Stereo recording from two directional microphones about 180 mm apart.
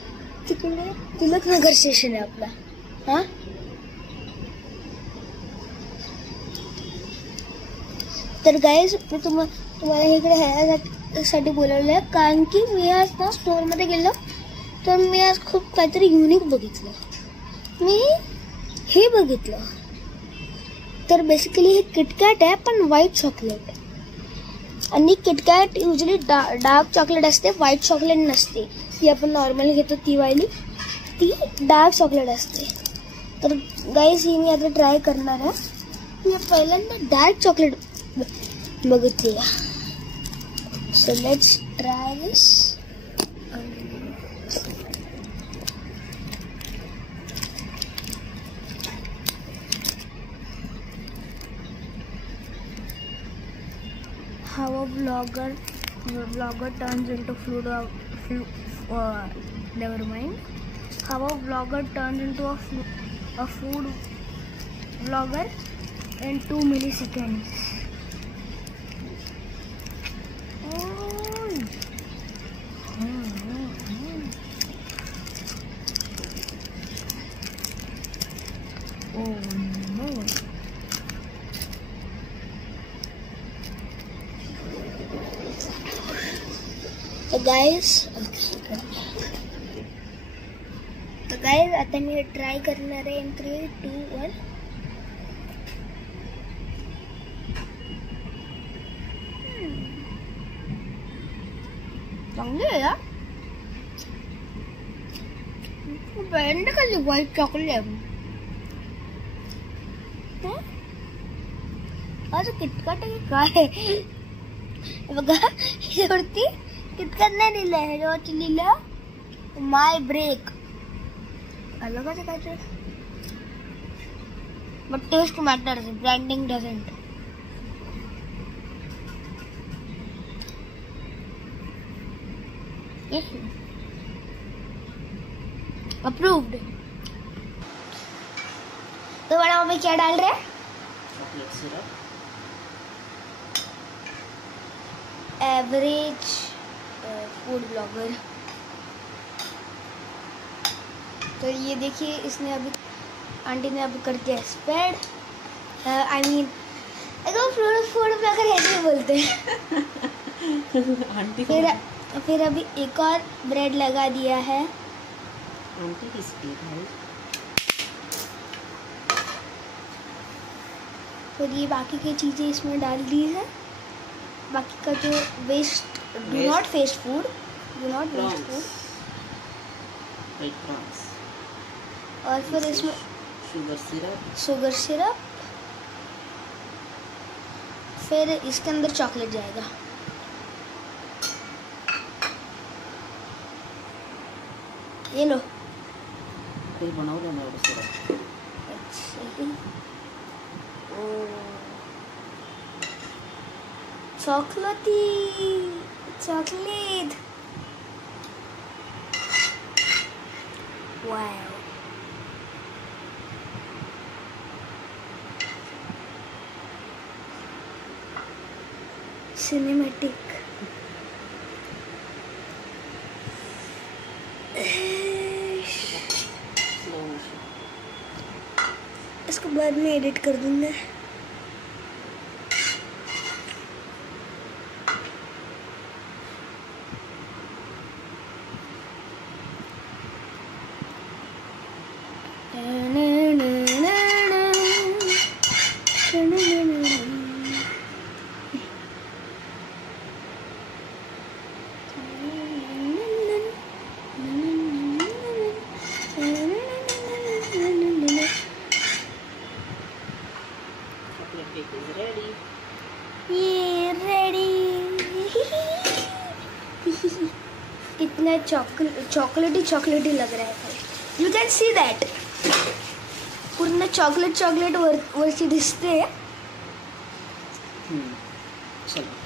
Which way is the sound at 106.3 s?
5° right (ahead or behind).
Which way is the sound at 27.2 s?
5° right (ahead or behind).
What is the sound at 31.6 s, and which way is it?
A child's voice, 10° left (ahead or behind).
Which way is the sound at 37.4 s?
Centre (ahead or behind).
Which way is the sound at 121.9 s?
5° right (ahead or behind).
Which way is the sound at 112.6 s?
10° right (ahead or behind).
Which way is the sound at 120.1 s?
10° right (ahead or behind).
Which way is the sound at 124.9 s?
5° right (ahead or behind).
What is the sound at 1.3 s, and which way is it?
Speech, 20° left (ahead or behind).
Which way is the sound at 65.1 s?
Centre (ahead or behind).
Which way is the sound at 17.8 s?
5° left (ahead or behind).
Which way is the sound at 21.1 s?
Centre (ahead or behind).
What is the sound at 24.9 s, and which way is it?
A woman's voice, centre (ahead or behind).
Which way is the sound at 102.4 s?
5° right (ahead or behind).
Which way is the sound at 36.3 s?
25° left (ahead or behind).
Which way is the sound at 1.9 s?
5° right (ahead or behind).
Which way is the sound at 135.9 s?
5° right (ahead or behind).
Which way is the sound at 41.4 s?
10° left (ahead or behind).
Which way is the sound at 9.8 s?
15° left (ahead or behind).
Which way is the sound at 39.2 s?
10° left (ahead or behind).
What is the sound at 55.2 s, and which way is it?
Speech, 10° right (ahead or behind).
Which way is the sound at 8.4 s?
Centre (ahead or behind).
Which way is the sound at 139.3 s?
5° left (ahead or behind).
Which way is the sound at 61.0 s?
Centre (ahead or behind).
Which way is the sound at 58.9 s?
Centre (ahead or behind).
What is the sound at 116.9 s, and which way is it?
A woman's voice, centre (ahead or behind).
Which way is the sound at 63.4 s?
5° right (ahead or behind).